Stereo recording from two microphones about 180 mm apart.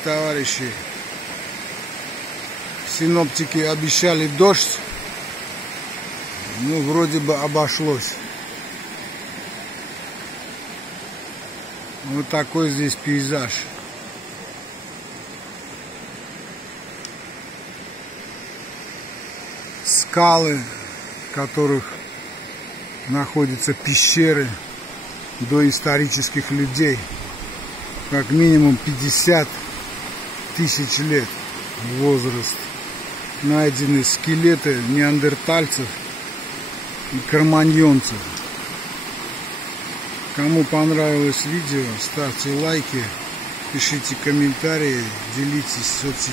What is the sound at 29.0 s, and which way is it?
Speech, 20° left (ahead or behind).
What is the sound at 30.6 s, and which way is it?
Speech, 20° left (ahead or behind).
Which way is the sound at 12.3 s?
10° left (ahead or behind).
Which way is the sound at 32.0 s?
5° left (ahead or behind).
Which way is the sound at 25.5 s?
15° left (ahead or behind).